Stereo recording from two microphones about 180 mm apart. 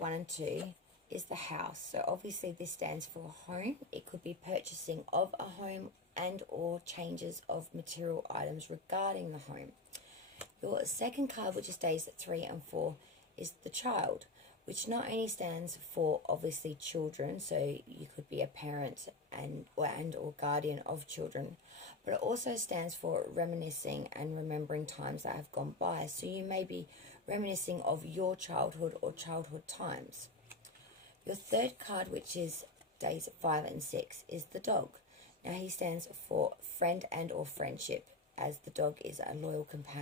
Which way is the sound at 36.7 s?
40° right (ahead or behind).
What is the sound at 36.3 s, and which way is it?
Speech, 65° right (ahead or behind).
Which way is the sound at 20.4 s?
40° right (ahead or behind).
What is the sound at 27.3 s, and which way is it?
Speech, 40° right (ahead or behind).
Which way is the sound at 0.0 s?
40° right (ahead or behind).